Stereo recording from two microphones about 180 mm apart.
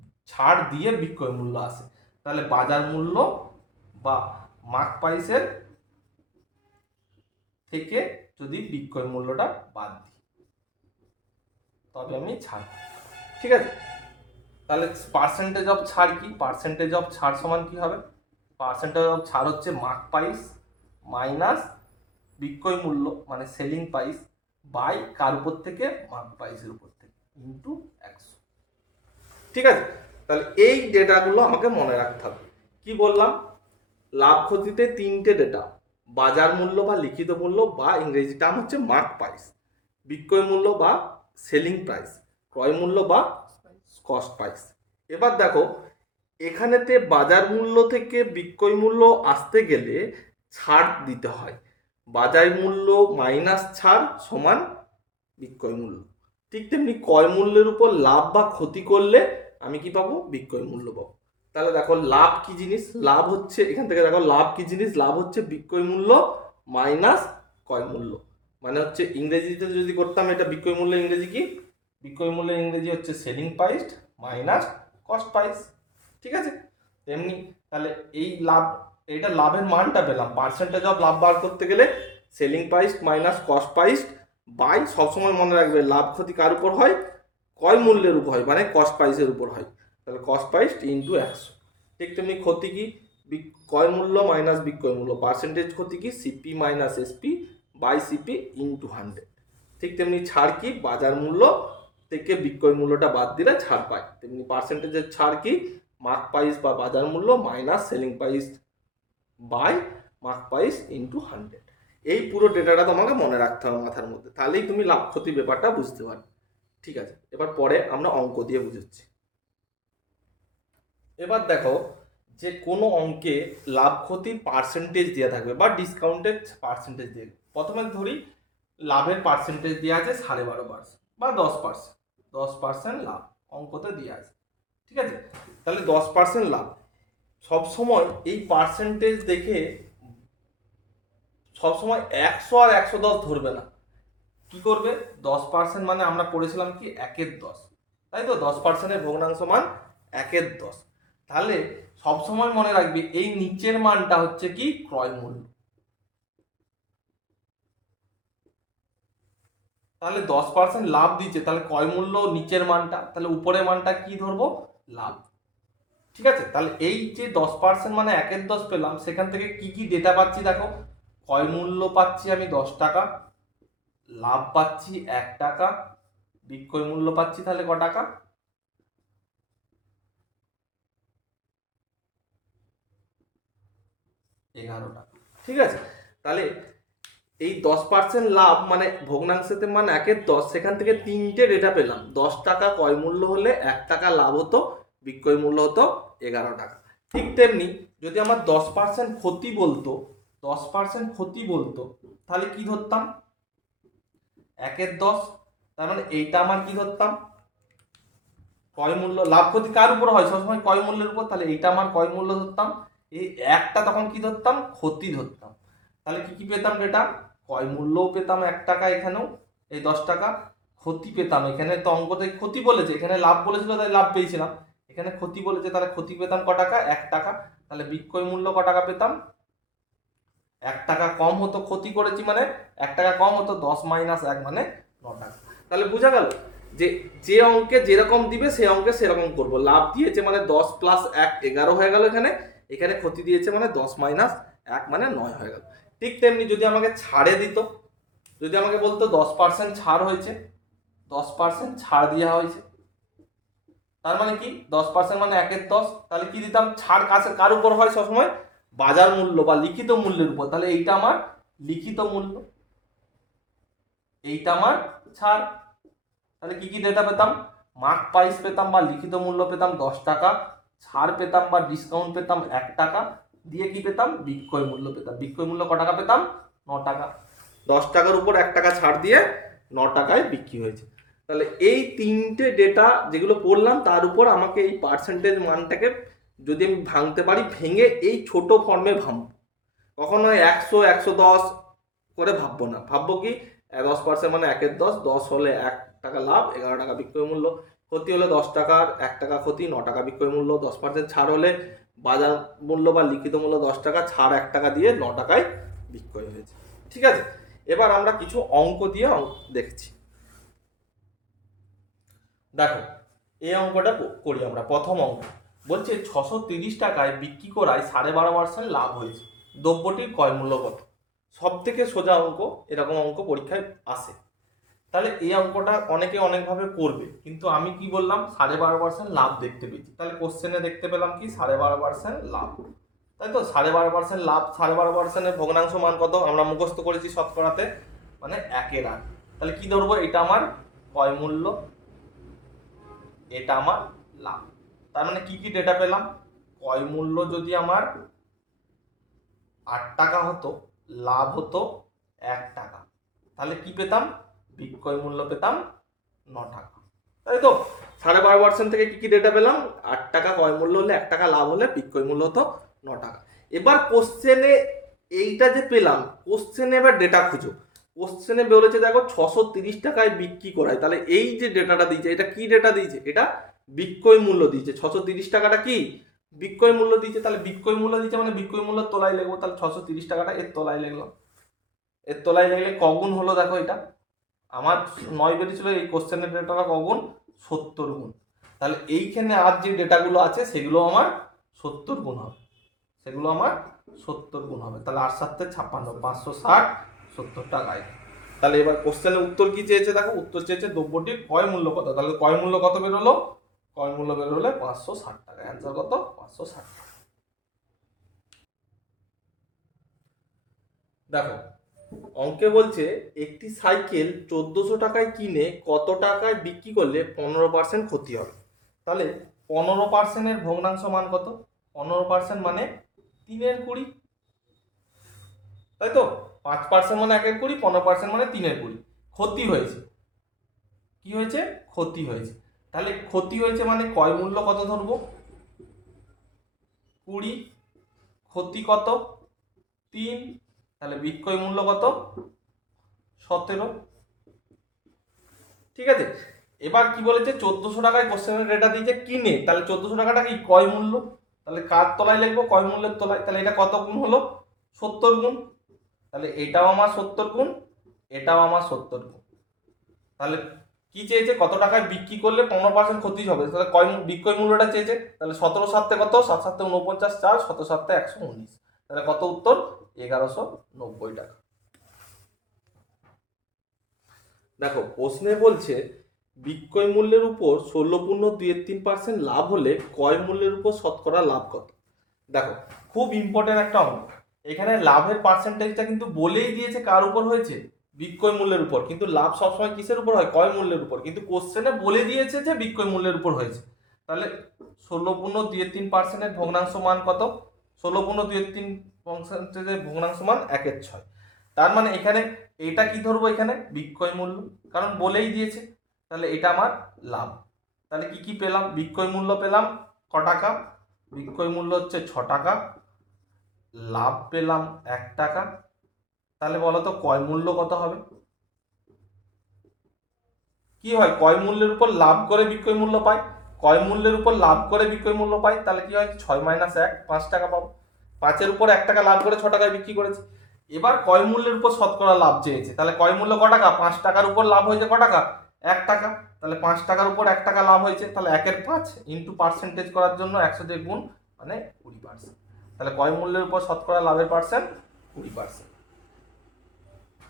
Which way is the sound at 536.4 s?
25° left (ahead or behind).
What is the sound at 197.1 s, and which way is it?
Speech, 45° left (ahead or behind).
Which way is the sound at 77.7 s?
35° left (ahead or behind).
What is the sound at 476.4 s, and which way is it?
Speech, 45° left (ahead or behind).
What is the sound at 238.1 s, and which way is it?
Speech, 60° left (ahead or behind).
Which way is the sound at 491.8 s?
30° left (ahead or behind).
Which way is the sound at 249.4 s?
30° left (ahead or behind).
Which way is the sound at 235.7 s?
55° left (ahead or behind).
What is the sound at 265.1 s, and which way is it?
Speech, 25° left (ahead or behind).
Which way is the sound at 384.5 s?
25° left (ahead or behind).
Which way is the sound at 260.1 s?
25° left (ahead or behind).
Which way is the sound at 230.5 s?
25° left (ahead or behind).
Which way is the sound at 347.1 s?
25° left (ahead or behind).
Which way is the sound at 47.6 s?
90° left.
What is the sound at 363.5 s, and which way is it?
Speech, 50° left (ahead or behind).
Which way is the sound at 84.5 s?
60° left (ahead or behind).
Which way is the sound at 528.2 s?
30° left (ahead or behind).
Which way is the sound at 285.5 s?
60° left (ahead or behind).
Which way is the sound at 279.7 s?
45° left (ahead or behind).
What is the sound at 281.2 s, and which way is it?
Speech, 55° left (ahead or behind).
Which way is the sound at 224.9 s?
30° left (ahead or behind).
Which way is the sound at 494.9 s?
25° left (ahead or behind).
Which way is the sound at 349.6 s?
25° left (ahead or behind).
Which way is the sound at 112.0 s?
55° left (ahead or behind).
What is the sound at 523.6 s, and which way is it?
Speech, 25° left (ahead or behind).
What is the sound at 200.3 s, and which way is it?
A man's voice, 25° left (ahead or behind).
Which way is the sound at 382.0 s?
35° left (ahead or behind).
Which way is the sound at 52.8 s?
55° left (ahead or behind).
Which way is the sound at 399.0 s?
45° left (ahead or behind).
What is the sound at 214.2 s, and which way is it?
Speech, 25° left (ahead or behind).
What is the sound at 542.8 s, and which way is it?
Speech, 25° left (ahead or behind).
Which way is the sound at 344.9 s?
30° left (ahead or behind).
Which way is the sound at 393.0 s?
25° left (ahead or behind).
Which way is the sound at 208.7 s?
35° left (ahead or behind).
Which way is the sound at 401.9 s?
30° left (ahead or behind).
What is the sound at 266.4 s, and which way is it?
A man's voice, 25° left (ahead or behind).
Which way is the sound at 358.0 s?
55° left (ahead or behind).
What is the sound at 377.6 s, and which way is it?
A man's voice, 30° left (ahead or behind).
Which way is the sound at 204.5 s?
30° left (ahead or behind).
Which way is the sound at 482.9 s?
35° left (ahead or behind).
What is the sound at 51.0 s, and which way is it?
Speech, 90° left.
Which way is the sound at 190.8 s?
55° left (ahead or behind).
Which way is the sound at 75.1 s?
30° left (ahead or behind).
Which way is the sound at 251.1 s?
25° left (ahead or behind).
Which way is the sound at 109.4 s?
45° left (ahead or behind).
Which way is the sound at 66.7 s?
45° left (ahead or behind).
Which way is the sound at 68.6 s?
55° left (ahead or behind).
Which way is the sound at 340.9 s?
25° left (ahead or behind).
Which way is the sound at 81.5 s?
50° left (ahead or behind).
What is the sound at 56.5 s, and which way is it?
Speech, 50° left (ahead or behind).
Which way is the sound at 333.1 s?
30° left (ahead or behind).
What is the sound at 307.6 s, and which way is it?
Speech, 45° left (ahead or behind).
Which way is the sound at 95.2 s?
55° left (ahead or behind).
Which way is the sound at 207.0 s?
40° left (ahead or behind).